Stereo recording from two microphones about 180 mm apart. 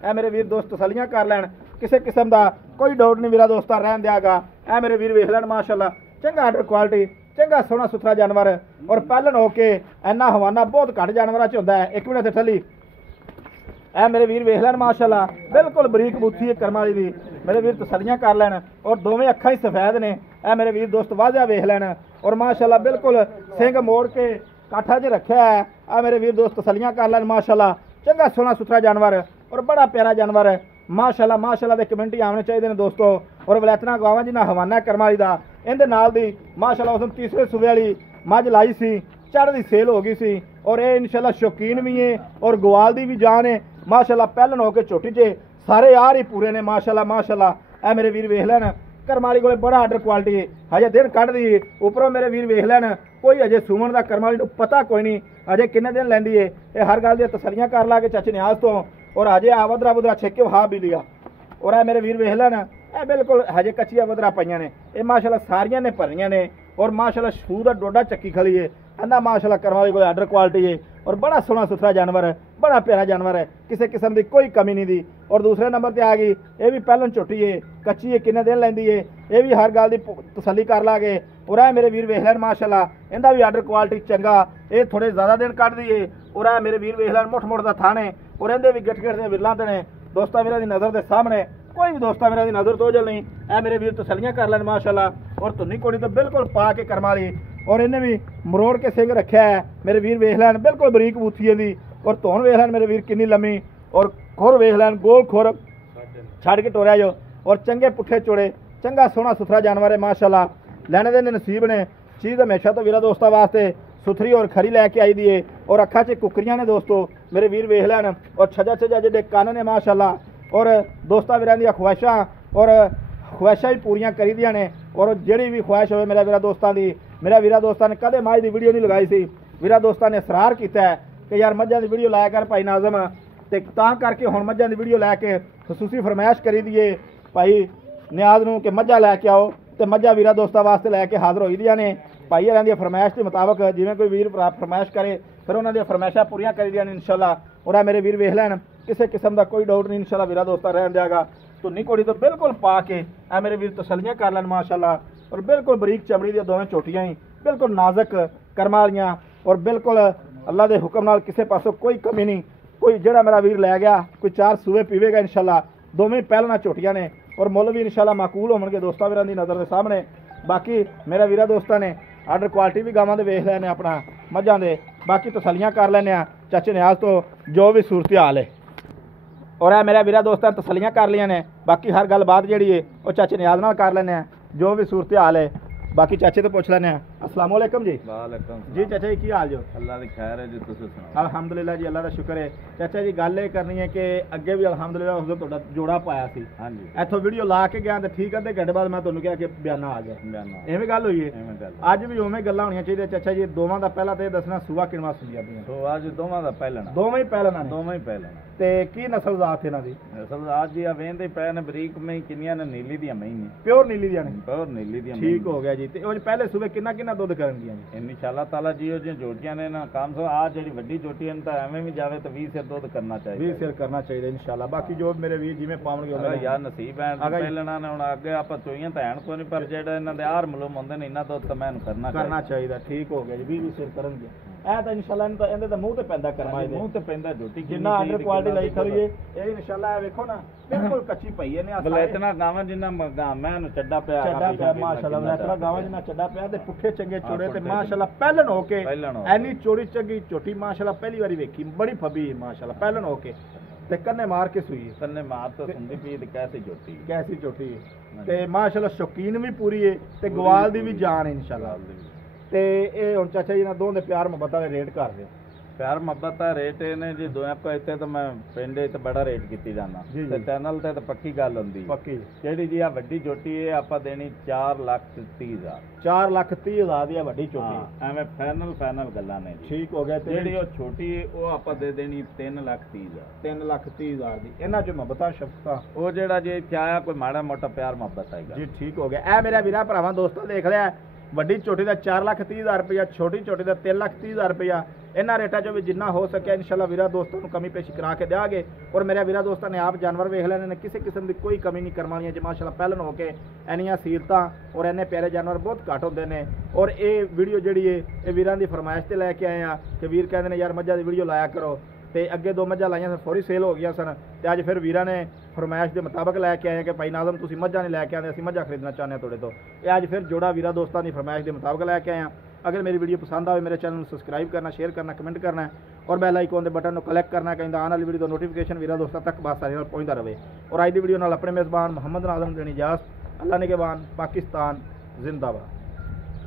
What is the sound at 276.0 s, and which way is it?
A man's voice, 15° right (ahead or behind).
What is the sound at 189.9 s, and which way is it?
Speech, 5° left (ahead or behind).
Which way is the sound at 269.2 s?
15° left (ahead or behind).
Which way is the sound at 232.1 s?
10° right (ahead or behind).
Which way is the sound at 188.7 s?
5° right (ahead or behind).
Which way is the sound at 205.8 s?
10° left (ahead or behind).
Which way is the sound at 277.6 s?
50° left (ahead or behind).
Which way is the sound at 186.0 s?
40° right (ahead or behind).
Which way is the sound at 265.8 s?
15° left (ahead or behind).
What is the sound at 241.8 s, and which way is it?
A man's voice, 75° left (ahead or behind).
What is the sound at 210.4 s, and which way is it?
A man's voice, 10° left (ahead or behind).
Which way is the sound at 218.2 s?
10° left (ahead or behind).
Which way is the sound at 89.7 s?
15° left (ahead or behind).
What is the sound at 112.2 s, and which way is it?
A man's voice, 20° left (ahead or behind).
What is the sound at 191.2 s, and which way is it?
A man's voice, 10° right (ahead or behind).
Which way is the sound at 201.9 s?
5° right (ahead or behind).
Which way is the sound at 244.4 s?
20° right (ahead or behind).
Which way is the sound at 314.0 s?
Centre (ahead or behind).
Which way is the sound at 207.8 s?
10° left (ahead or behind).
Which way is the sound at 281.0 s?
65° left (ahead or behind).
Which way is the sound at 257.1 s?
15° right (ahead or behind).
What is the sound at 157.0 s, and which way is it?
A man's voice, 15° left (ahead or behind).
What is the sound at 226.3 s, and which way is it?
A man's voice, 10° left (ahead or behind).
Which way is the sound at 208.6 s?
10° right (ahead or behind).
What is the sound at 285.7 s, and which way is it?
A man's voice, 10° right (ahead or behind).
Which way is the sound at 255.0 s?
10° left (ahead or behind).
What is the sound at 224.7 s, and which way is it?
A man's voice, 20° right (ahead or behind).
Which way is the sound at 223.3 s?
15° right (ahead or behind).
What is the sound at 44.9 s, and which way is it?
A man's voice, 20° left (ahead or behind).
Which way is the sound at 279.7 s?
30° left (ahead or behind).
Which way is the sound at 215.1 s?
5° right (ahead or behind).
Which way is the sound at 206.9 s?
10° right (ahead or behind).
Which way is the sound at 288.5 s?
15° right (ahead or behind).